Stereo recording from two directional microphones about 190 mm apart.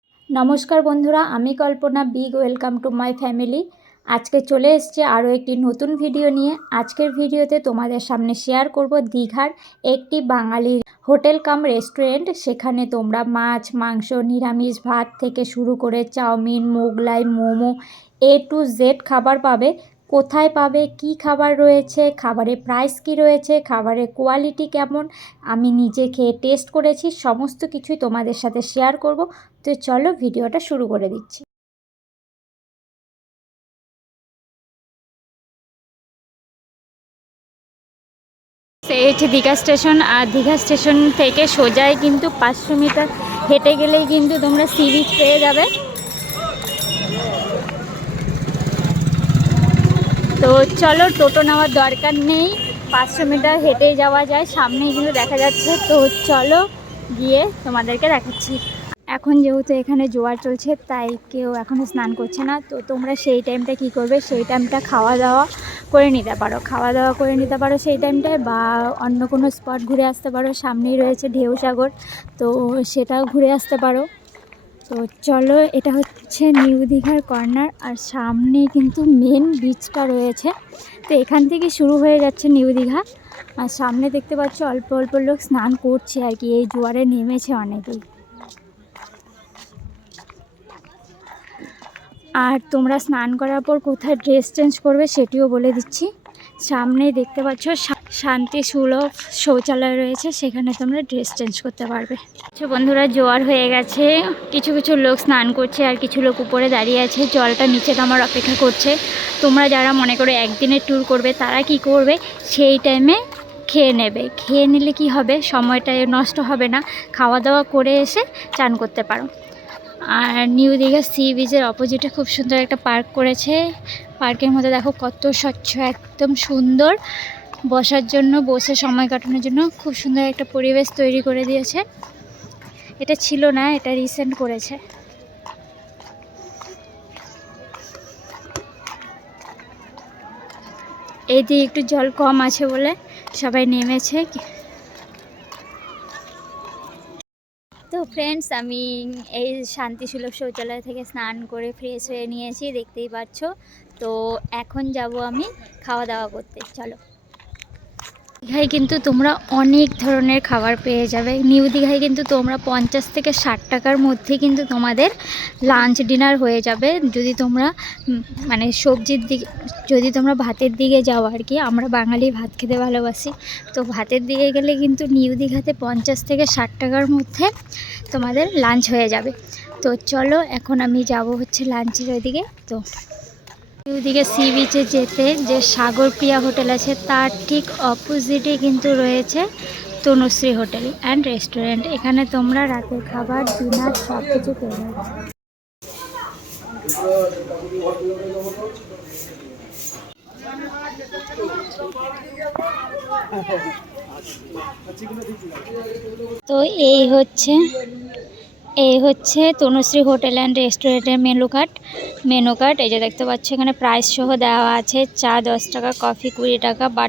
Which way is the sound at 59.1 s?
5° right (ahead or behind).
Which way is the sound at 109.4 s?
5° left (ahead or behind).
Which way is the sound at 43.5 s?
5° left (ahead or behind).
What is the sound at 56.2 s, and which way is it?
Speech, 25° left (ahead or behind).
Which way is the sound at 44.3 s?
30° left (ahead or behind).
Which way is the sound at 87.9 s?
10° left (ahead or behind).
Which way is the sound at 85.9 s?
25° left (ahead or behind).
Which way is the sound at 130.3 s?
5° left (ahead or behind).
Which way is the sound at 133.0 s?
10° left (ahead or behind).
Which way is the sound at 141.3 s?
15° left (ahead or behind).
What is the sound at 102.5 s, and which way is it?
A woman's voice, 10° left (ahead or behind).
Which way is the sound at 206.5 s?
5° left (ahead or behind).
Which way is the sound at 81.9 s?
10° left (ahead or behind).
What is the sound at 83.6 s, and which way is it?
Speech, 20° left (ahead or behind).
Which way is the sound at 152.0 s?
10° left (ahead or behind).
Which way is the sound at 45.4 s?
15° left (ahead or behind).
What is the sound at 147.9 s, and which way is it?
Speech, 5° left (ahead or behind).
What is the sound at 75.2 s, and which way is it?
A woman's voice, 30° left (ahead or behind).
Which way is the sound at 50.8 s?
5° left (ahead or behind).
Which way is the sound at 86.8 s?
25° left (ahead or behind).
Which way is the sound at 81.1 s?
35° left (ahead or behind).